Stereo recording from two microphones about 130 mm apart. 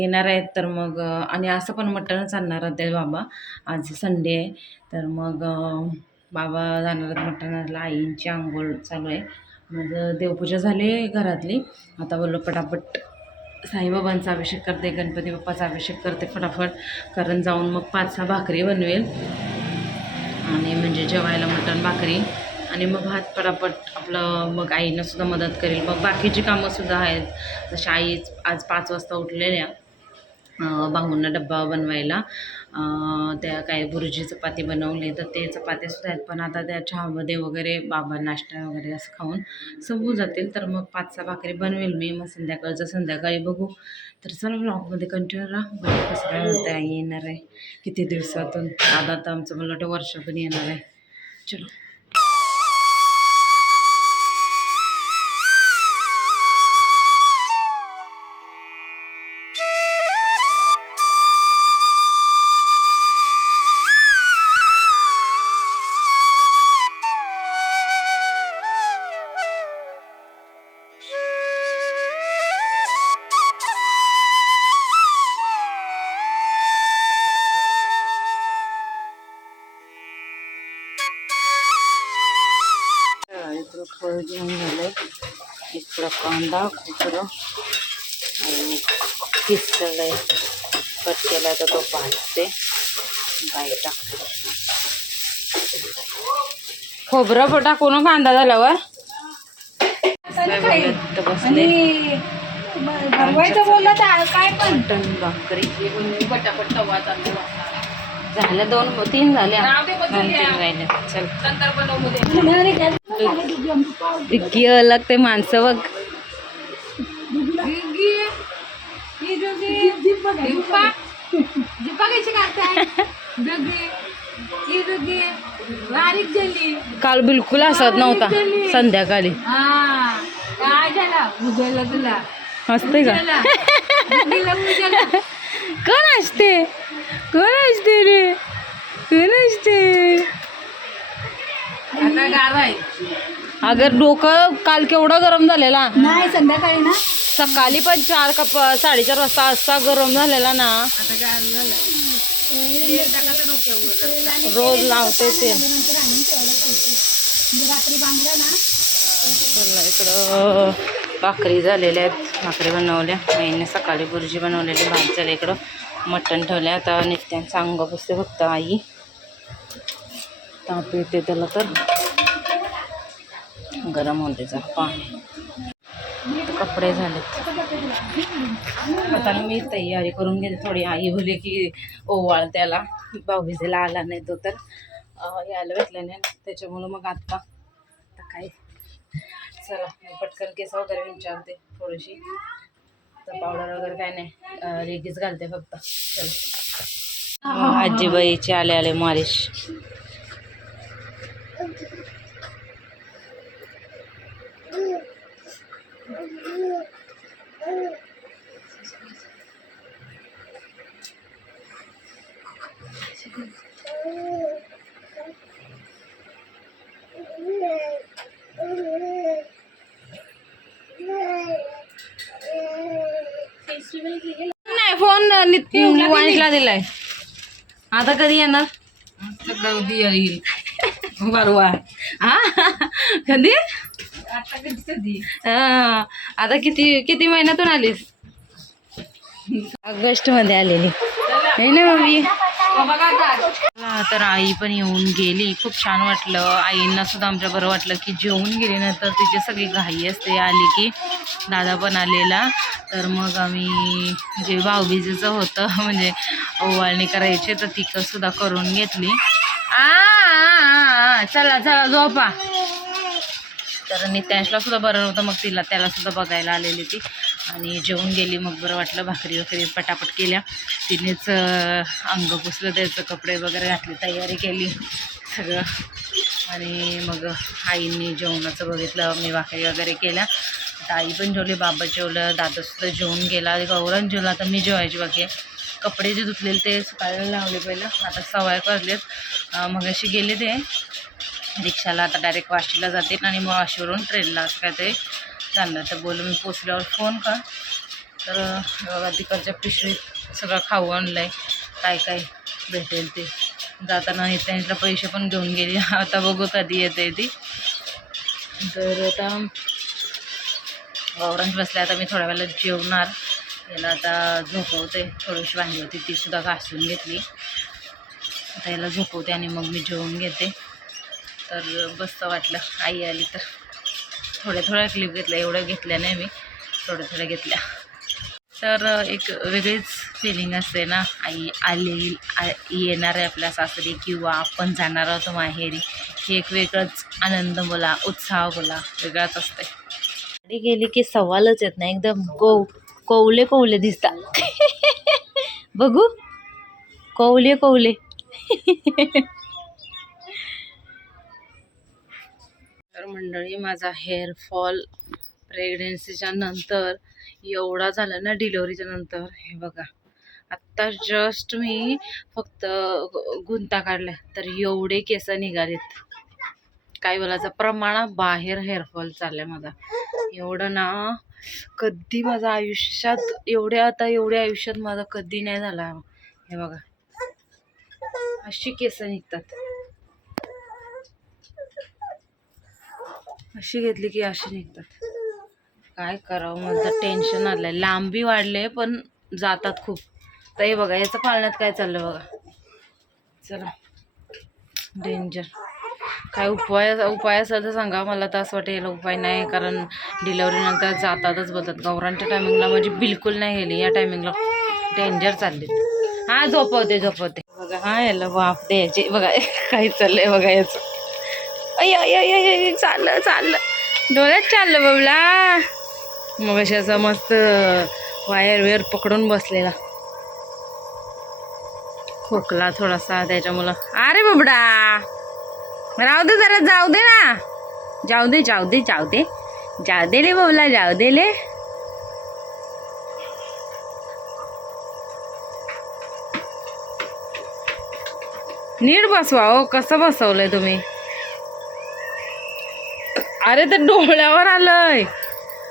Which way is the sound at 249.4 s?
5° right (ahead or behind).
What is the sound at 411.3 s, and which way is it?
Music, 5° left (ahead or behind).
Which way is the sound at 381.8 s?
25° left (ahead or behind).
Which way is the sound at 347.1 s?
5° right (ahead or behind).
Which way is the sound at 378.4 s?
5° right (ahead or behind).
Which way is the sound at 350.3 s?
Centre (ahead or behind).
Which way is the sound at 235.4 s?
10° right (ahead or behind).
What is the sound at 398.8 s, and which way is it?
Speech, 5° left (ahead or behind).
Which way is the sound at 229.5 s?
30° left (ahead or behind).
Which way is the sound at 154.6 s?
5° left (ahead or behind).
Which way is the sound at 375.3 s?
Centre (ahead or behind).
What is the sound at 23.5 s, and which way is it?
Speech, 5° left (ahead or behind).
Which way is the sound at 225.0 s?
15° left (ahead or behind).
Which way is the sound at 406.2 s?
15° left (ahead or behind).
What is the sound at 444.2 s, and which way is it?
Speech, 20° left (ahead or behind).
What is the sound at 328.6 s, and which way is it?
A woman's voice, centre (ahead or behind).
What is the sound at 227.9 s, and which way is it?
Speech, 15° right (ahead or behind).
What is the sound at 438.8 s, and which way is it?
Speech, 15° left (ahead or behind).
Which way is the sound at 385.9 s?
Centre (ahead or behind).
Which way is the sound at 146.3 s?
35° left (ahead or behind).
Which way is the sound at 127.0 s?
20° left (ahead or behind).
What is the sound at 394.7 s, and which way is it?
Speech, 5° right (ahead or behind).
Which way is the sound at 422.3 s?
15° left (ahead or behind).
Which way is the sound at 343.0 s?
5° left (ahead or behind).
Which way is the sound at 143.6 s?
5° left (ahead or behind).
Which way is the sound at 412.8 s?
15° left (ahead or behind).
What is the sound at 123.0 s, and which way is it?
Speech, 15° left (ahead or behind).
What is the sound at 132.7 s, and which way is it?
Speech, 5° left (ahead or behind).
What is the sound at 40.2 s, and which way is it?
Speech, 5° left (ahead or behind).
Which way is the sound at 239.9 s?
30° left (ahead or behind).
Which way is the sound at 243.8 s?
Centre (ahead or behind).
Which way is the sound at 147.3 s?
10° left (ahead or behind).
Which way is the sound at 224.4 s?
Centre (ahead or behind).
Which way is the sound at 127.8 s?
5° right (ahead or behind).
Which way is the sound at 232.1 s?
10° right (ahead or behind).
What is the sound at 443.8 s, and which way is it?
A woman's voice, 45° left (ahead or behind).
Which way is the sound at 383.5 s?
20° right (ahead or behind).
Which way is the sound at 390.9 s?
20° right (ahead or behind).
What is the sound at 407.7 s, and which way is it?
A woman's voice, centre (ahead or behind).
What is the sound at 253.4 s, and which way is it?
Speech, 10° left (ahead or behind).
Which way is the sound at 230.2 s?
15° right (ahead or behind).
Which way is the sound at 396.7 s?
Centre (ahead or behind).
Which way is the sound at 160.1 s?
10° left (ahead or behind).